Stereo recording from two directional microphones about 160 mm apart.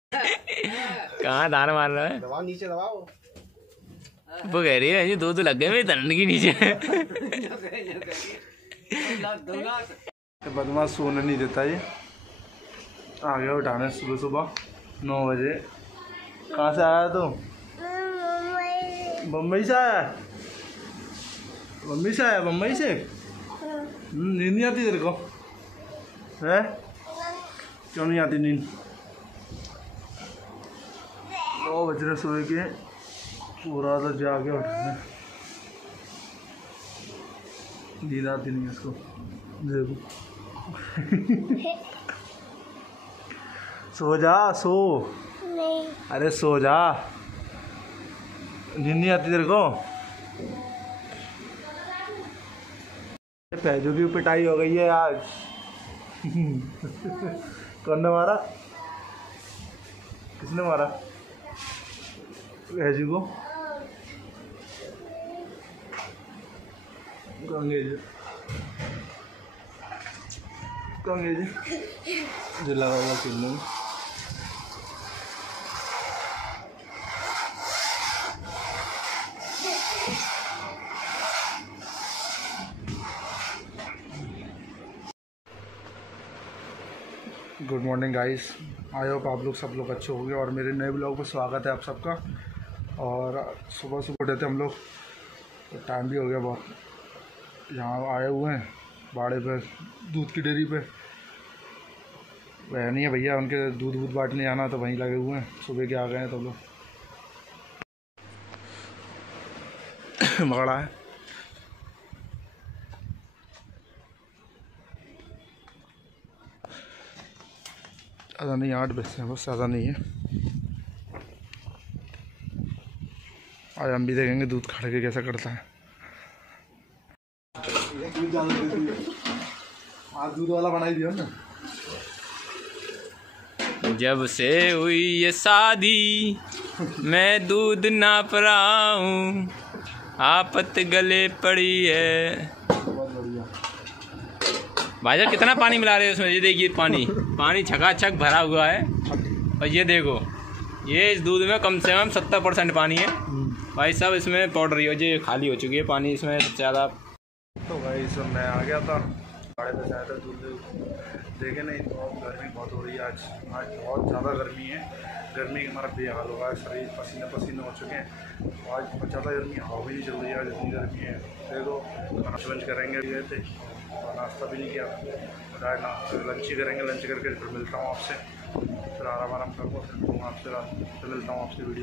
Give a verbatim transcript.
कहाँ दान मार रहा है? दबाओ नीचे दबाओ। वो कह रही है जी दो तो लग गए मेरे तन के नीचे। बदमाश सोने नहीं देता ये। आ गया उठाने सुबह सुबह नौ बजे। कहाँ से आया तू? बम्बई से आया? बम्बई से आया? बम्बई से नींद नहीं आती तेरे को है? क्यों नहीं आती नींद? नौ बज रहे सुबह के, पूरा तो जाके उठने नींद आती नहीं इसको। देखो सो जा सो। नहीं। अरे सो जा, नींद नहीं आती तेरे को? पैजों की पिटाई हो गई है आज। कौन ने मारा? किसने मारा पैजू को? कंगेज कंगेज जो लगा हुआ खेलने में। Good morning guys, I hope आप लोग सब लोग अच्छे होंगे और मेरे नए ब्लॉग में स्वागत है आप सबका। और सुबह सुबह उठे थे हम लोग, तो टाइम भी हो गया बहुत। यहाँ आए हुए हैं बाड़े पे, दूध की डेयरी पे। वह नहीं है भैया, उनके दूध वूध बांटने आना, तो वहीं लगे हुए हैं। सुबह के आ गए हैं तो लोग। बड़ा है ज़्यादा नहीं, आठ भैंसे हैं बस, ज़्यादा नहीं है। आज हम भी देखेंगे दूध खड़ के कैसा करता है। आज दूध वाला बना ही दिया ना। जब से हुई ये शादी मैं दूध नाप रहा हूँ, आफत गले पड़ी है। भाई साहब कितना पानी मिला रहे हैं उसमें? ये देखिए पानी पानी छकाछक भरा हुआ है। और ये देखो, ये इस दूध में कम से कम सत्तर परसेंट पानी है भाई साहब। इसमें पाउडर ही हो जो खाली हो चुकी है पानी इसमें सबसे ज़्यादा। तो भाई सब मैं आ गया था साढ़े दस आया था दूध देखे नहीं। बहुत गर्मी बहुत हो रही है आज आज बहुत ज़्यादा गर्मी है। गर्मी का हमारा बेहाल हो रहा है, शरीर पसीने पसीने हो चुके हैं। आज बहुत ज़्यादा गर्मी, हवा भी नहीं चल रही है आज, इतनी गर्मी है। देखो खाना लंच करेंगे गए थे, नाश्ता भी नहीं किया, डायरेक्ट लंच ही करेंगे। लंच करके फिर मिलता हूँ आपसे, फिर आराम आराम करूँगा, फिर आपसे फिर मिलता हूँ आपसे वीडियो।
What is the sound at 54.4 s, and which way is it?
A man's voice, 5° right (ahead or behind).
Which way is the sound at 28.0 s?
5° left (ahead or behind).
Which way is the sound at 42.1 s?
25° left (ahead or behind).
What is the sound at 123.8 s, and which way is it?
Speech, 5° right (ahead or behind).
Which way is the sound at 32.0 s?
Centre (ahead or behind).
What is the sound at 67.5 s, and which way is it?
Speech, 30° right (ahead or behind).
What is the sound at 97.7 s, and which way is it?
Speech, centre (ahead or behind).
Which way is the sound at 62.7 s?
20° right (ahead or behind).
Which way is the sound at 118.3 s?
5° left (ahead or behind).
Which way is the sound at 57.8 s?
10° right (ahead or behind).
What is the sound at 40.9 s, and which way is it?
Speech, 20° left (ahead or behind).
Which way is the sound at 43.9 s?
25° left (ahead or behind).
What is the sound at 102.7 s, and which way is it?
Speech, 15° right (ahead or behind).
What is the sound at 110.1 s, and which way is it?
Throat clearing, 5° left (ahead or behind).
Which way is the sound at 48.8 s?
Centre (ahead or behind).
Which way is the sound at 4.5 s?
Centre (ahead or behind).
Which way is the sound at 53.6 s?
20° right (ahead or behind).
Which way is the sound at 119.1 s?
10° right (ahead or behind).